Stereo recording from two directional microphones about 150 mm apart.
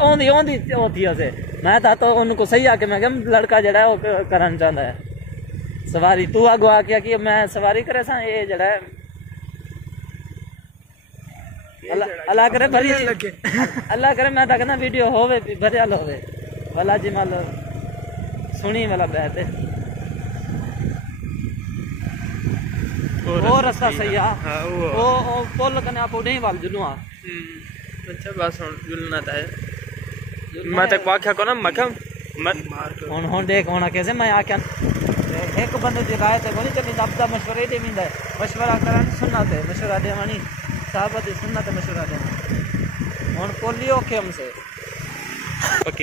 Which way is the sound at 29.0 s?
20° left (ahead or behind).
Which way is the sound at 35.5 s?
35° left (ahead or behind).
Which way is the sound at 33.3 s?
90° left.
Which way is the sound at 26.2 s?
90° left.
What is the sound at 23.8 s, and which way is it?
Speech, 55° left (ahead or behind).